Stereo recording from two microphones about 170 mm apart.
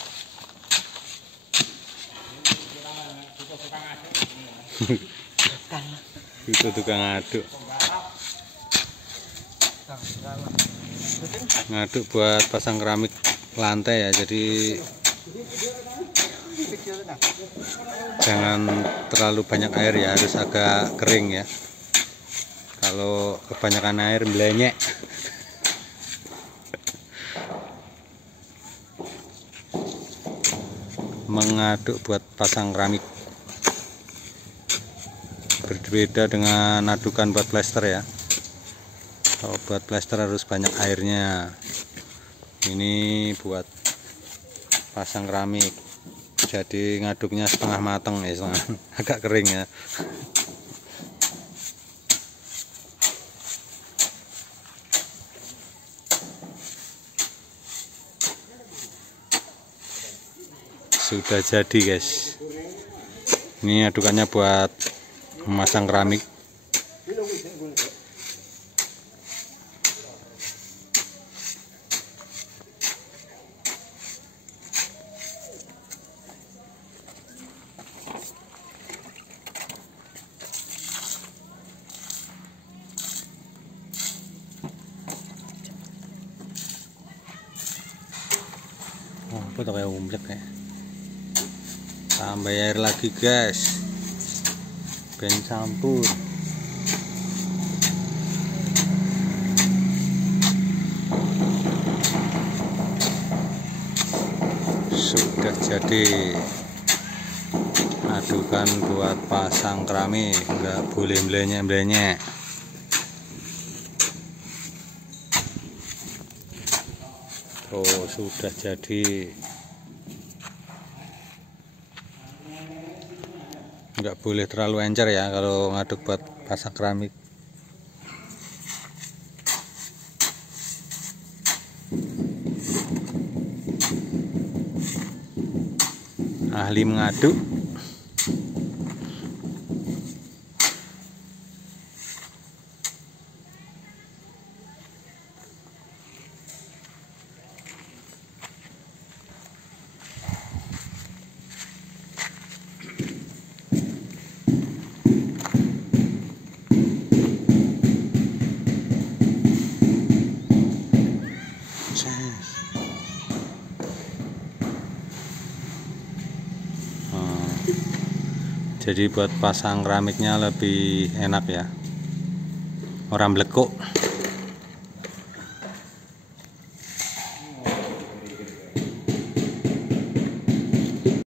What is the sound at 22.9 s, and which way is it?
Speech, 5° left (ahead or behind).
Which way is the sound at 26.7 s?
Centre (ahead or behind).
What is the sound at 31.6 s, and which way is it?
Speech, centre (ahead or behind).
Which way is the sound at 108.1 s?
Centre (ahead or behind).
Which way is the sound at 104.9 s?
Centre (ahead or behind).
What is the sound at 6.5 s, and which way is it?
Speech, centre (ahead or behind).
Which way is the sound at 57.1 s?
5° right (ahead or behind).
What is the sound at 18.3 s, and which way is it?
Speech, 5° left (ahead or behind).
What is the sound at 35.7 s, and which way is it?
Speech, centre (ahead or behind).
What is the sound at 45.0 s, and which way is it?
Speech, 5° left (ahead or behind).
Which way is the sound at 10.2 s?
5° right (ahead or behind).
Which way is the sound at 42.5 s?
Centre (ahead or behind).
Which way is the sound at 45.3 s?
Centre (ahead or behind).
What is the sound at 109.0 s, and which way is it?
Speech, 5° right (ahead or behind).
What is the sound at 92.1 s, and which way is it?
Speech, centre (ahead or behind).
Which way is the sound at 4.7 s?
Centre (ahead or behind).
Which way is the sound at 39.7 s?
5° left (ahead or behind).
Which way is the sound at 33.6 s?
15° right (ahead or behind).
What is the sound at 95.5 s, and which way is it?
Speech, 10° right (ahead or behind).